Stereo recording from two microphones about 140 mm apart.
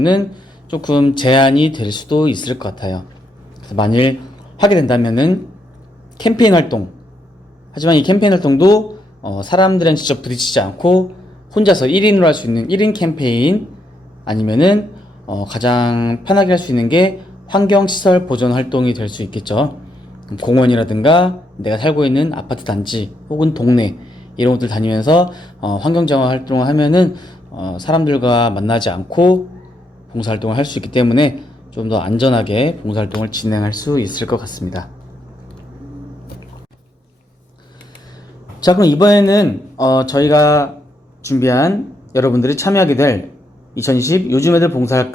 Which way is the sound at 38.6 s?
30° left (ahead or behind).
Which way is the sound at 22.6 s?
35° left (ahead or behind).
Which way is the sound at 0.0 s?
30° left (ahead or behind).